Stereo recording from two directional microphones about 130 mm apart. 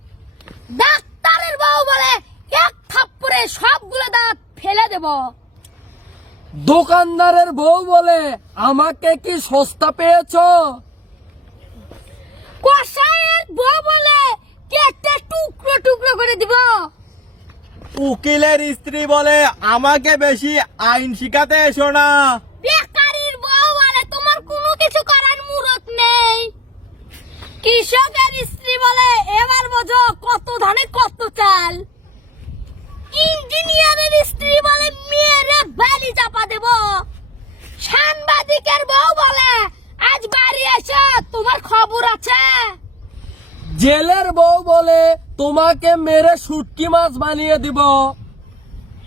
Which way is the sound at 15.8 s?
40° right (ahead or behind).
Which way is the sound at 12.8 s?
45° right (ahead or behind).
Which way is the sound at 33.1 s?
50° right (ahead or behind).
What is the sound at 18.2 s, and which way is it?
Speech, 45° right (ahead or behind).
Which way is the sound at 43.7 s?
50° right (ahead or behind).